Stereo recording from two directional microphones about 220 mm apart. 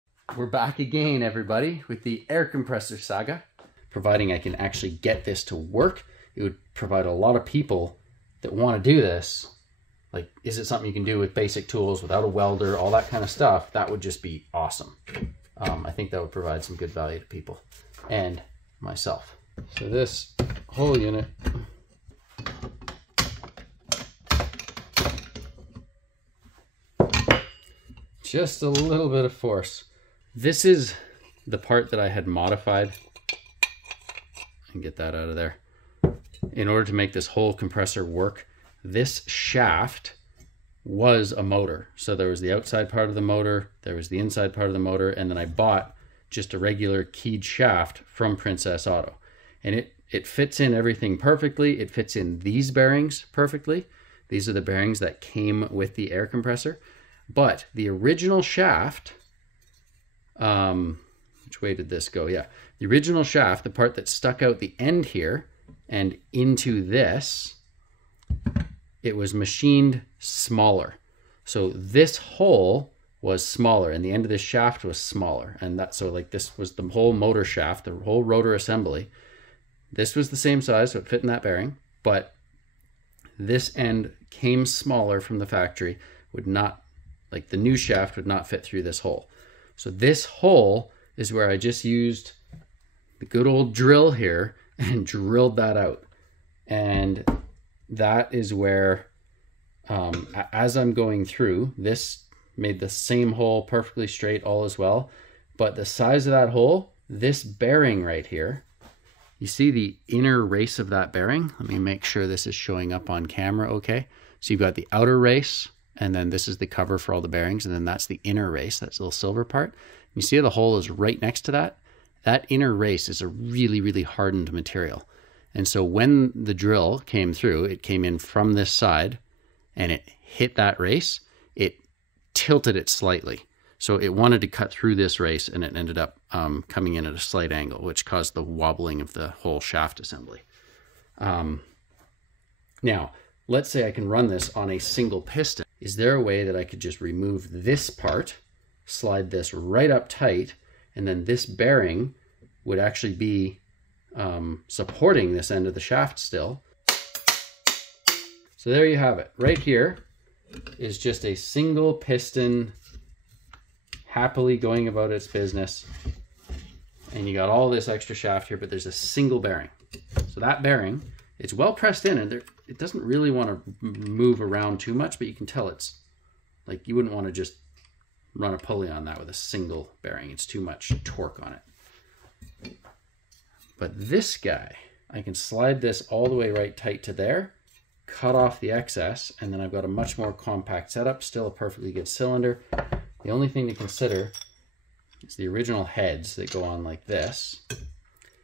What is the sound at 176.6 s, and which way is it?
Speech, 40° right (ahead or behind).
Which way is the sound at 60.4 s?
40° right (ahead or behind).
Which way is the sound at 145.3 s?
60° right (ahead or behind).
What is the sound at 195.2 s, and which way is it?
Speech, 30° right (ahead or behind).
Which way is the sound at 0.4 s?
15° right (ahead or behind).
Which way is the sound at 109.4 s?
55° right (ahead or behind).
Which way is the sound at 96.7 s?
30° right (ahead or behind).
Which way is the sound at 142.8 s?
35° right (ahead or behind).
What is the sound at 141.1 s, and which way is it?
Speech, 50° right (ahead or behind).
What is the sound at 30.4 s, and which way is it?
Speech, 40° right (ahead or behind).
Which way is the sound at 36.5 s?
45° right (ahead or behind).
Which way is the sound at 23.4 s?
10° right (ahead or behind).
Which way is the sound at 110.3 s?
65° right (ahead or behind).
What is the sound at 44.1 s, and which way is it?
Speech, 40° right (ahead or behind).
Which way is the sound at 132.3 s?
45° right (ahead or behind).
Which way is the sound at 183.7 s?
50° right (ahead or behind).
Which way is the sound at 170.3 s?
40° right (ahead or behind).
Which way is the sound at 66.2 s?
40° right (ahead or behind).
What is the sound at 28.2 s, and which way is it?
Speech, 25° right (ahead or behind).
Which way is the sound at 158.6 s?
35° right (ahead or behind).